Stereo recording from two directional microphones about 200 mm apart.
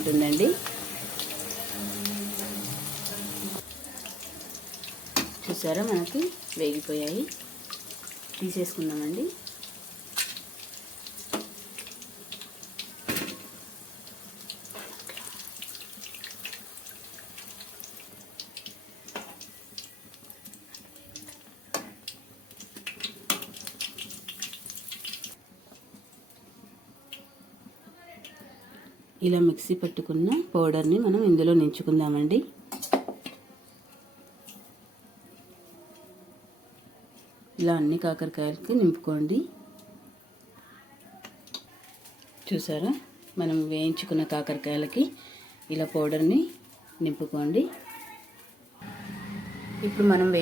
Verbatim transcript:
ఉంటుందండి. చూసారా మనకి వేగిపోయాయి. తీసేసుకుందామండి. ఇలా మిక్సీ పట్టుకున్న పౌడర్ని మనం ఇందులో నించుకుందామండి. ఇలా అన్ని కాకరకాయలకి నింపుకోండి. చూసారా మనం వేయించుకున్న కాకరకాయలకి ఇలా పౌడర్ని నింపుకోండి. ఇప్పుడు మనం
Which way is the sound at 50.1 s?
10° right (ahead or behind).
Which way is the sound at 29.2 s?
35° right (ahead or behind).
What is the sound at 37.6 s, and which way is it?
Speech, 25° right (ahead or behind).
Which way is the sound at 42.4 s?
25° left (ahead or behind).